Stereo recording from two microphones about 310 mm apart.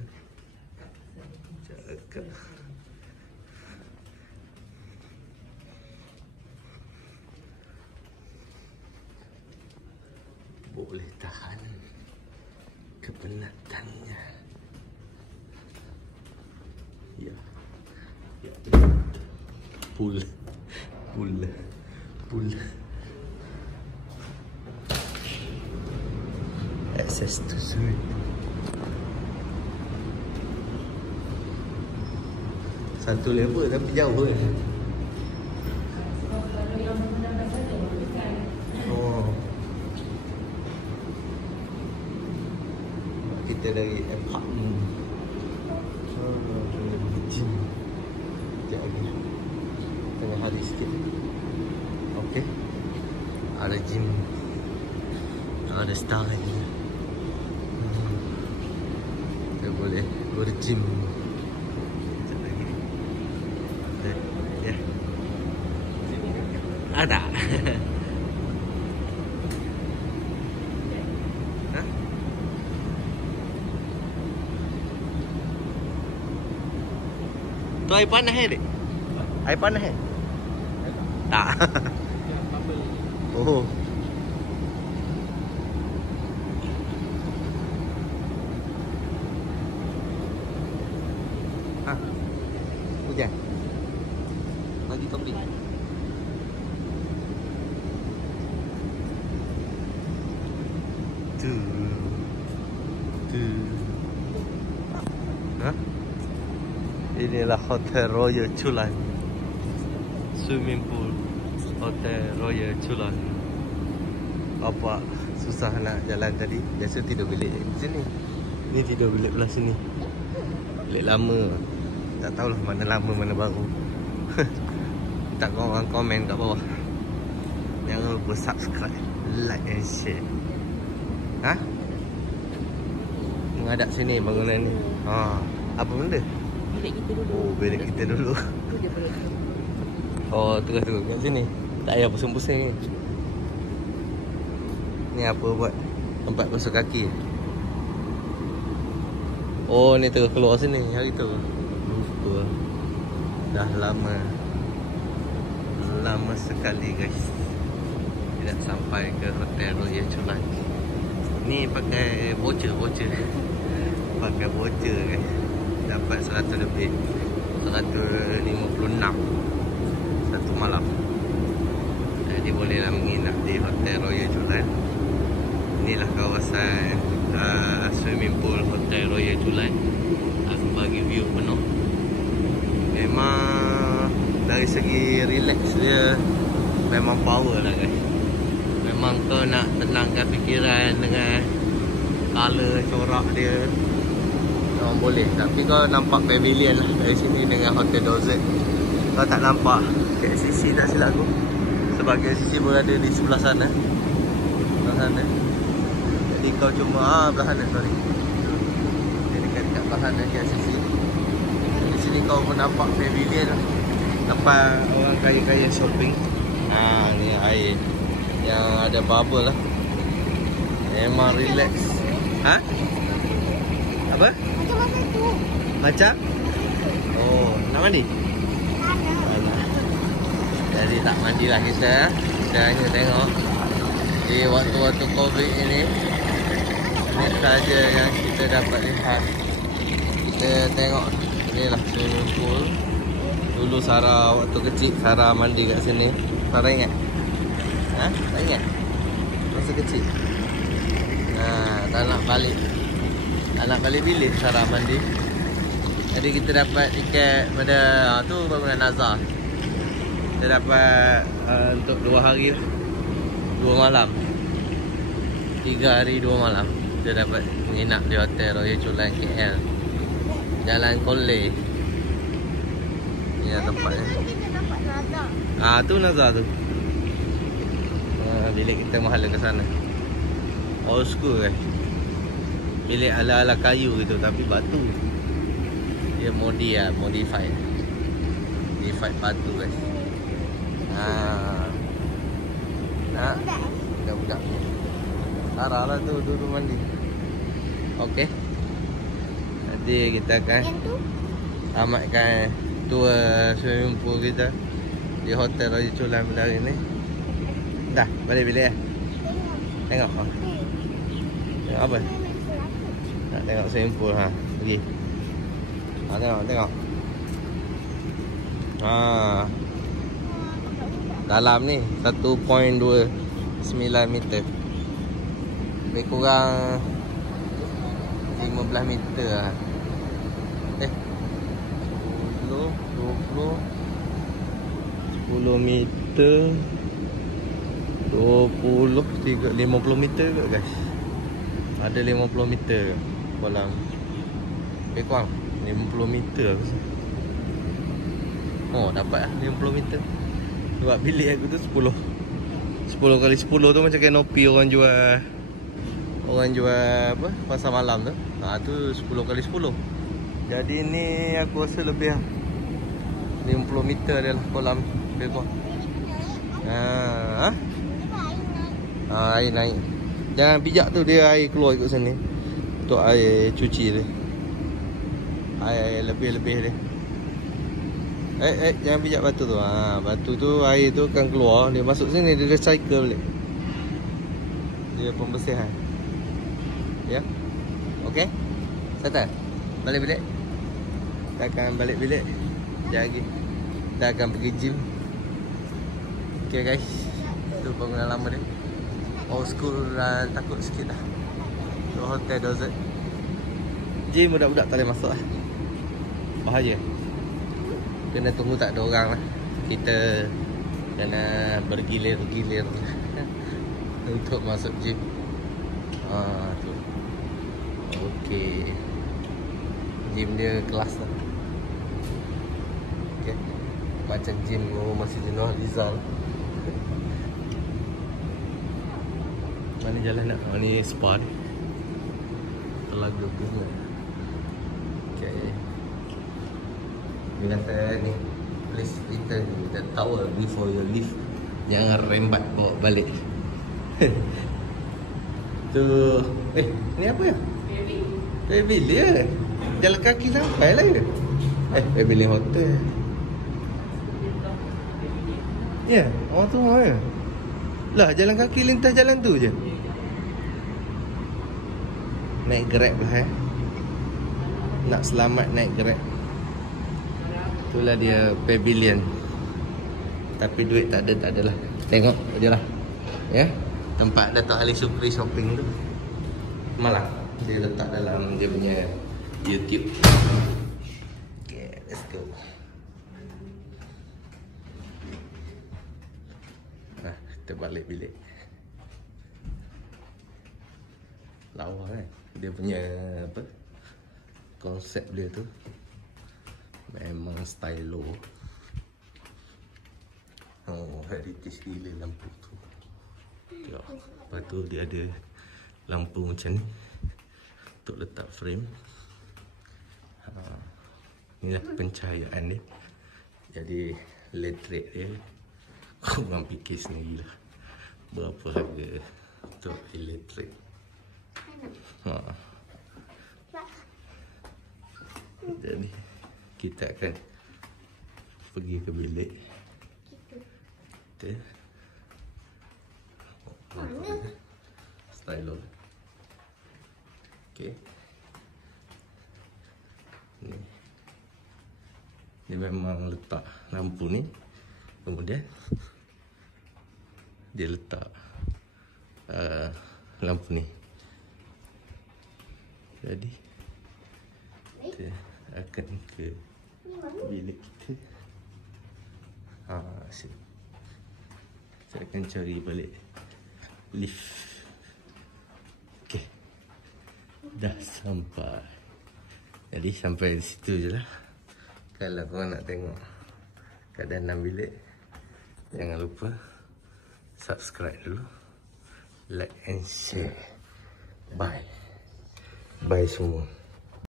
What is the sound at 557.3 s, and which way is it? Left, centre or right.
Speech, right.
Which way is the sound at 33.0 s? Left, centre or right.
Centre.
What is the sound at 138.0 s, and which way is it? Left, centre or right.
Speech, centre.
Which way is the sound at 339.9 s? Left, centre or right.
Right.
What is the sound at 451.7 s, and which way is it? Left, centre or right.
A man's voice, right.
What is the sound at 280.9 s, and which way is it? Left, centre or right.
Speech, right.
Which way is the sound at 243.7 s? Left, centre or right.
Centre.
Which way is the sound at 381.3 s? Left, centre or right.
Right.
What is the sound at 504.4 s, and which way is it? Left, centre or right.
Speech, right.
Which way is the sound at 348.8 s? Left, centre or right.
Centre.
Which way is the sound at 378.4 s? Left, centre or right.
Centre.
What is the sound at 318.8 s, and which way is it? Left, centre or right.
Speech, centre.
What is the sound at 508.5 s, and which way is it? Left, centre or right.
Speech, right.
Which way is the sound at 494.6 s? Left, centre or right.
Right.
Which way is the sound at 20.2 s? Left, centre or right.
Right.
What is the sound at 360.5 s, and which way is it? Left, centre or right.
Speech, centre.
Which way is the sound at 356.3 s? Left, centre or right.
Right.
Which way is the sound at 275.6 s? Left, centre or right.
Right.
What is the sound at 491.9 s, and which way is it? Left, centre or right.
Speech, right.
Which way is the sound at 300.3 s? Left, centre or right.
Right.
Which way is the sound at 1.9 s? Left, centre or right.
Centre.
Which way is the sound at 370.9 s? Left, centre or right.
Right.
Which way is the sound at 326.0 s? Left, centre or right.
Centre.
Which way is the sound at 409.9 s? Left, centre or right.
Right.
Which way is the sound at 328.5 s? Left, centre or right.
Centre.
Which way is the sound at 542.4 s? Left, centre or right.
Right.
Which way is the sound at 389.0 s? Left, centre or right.
Centre.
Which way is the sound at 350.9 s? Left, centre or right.
Right.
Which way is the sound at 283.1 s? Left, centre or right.
Right.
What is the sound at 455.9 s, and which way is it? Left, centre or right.
A man's voice, right.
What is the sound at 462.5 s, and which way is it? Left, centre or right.
A man's voice, right.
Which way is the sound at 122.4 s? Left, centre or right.
Centre.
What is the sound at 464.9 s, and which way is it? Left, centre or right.
A man's voice, right.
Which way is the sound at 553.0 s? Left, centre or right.
Right.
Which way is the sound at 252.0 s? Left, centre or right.
Centre.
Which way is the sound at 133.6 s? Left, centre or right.
Centre.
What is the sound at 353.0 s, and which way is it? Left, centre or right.
Speech, right.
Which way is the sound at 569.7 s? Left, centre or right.
Right.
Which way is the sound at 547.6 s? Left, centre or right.
Right.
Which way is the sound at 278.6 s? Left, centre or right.
Right.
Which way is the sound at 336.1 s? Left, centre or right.
Right.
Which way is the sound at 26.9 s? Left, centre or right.
Centre.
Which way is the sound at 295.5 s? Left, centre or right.
Centre.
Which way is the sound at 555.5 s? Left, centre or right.
Right.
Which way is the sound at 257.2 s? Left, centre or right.
Right.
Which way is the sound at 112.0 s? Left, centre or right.
Centre.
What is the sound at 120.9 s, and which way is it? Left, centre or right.
Speech, right.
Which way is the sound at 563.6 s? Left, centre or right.
Right.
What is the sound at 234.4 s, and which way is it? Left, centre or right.
Speech, centre.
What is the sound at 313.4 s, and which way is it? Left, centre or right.
Speech, right.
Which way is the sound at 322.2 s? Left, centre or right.
Right.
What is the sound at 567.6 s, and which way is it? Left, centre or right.
Speech, right.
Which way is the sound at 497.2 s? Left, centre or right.
Right.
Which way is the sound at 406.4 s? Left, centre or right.
Right.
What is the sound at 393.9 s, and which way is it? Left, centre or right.
Speech, right.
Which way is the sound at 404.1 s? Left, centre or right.
Right.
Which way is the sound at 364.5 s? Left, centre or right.
Centre.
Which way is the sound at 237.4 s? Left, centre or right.
Right.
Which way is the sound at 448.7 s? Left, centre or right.
Right.